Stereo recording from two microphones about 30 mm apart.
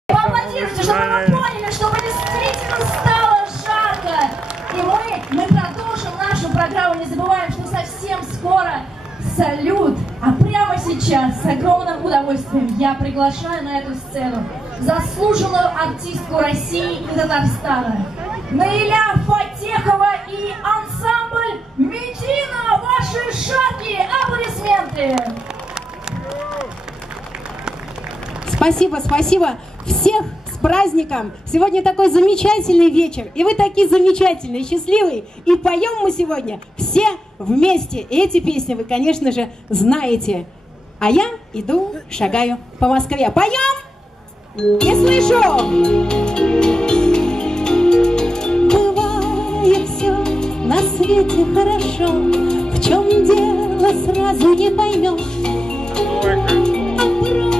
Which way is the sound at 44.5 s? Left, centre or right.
Left.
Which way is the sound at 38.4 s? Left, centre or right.
Left.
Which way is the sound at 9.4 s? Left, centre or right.
Right.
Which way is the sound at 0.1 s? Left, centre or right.
Centre.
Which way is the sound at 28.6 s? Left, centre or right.
Left.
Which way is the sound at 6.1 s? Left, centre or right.
Right.